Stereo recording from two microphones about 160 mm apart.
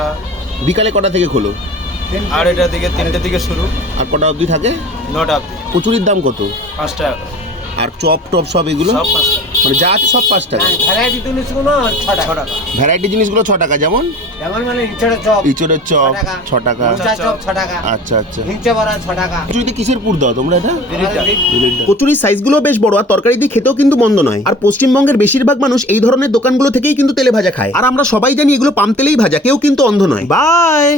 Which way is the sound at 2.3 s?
Centre (ahead or behind).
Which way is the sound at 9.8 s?
40° right (ahead or behind).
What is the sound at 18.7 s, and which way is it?
Speech, centre (ahead or behind).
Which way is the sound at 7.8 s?
85° right.